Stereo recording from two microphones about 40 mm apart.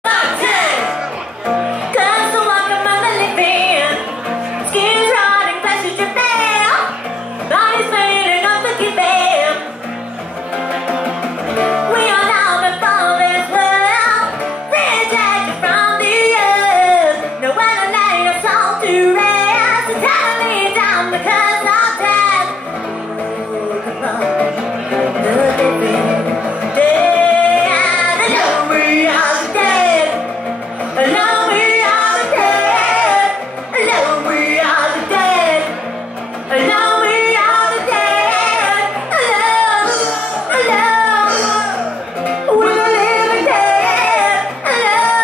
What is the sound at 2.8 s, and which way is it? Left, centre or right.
Music, left.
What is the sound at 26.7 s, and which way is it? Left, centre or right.
Music, left.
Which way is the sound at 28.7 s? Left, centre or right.
Left.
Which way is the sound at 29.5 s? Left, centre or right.
Left.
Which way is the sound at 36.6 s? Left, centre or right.
Left.